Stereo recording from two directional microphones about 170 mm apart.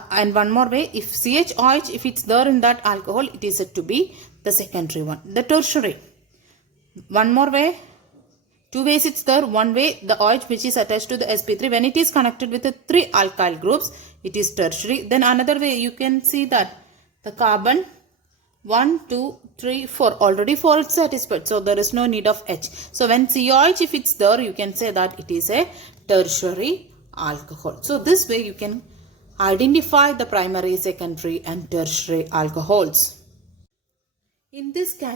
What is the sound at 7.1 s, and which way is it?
A woman's voice, 45° right (ahead or behind).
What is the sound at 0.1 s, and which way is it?
A woman's voice, 40° right (ahead or behind).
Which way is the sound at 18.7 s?
40° right (ahead or behind).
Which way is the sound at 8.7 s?
45° right (ahead or behind).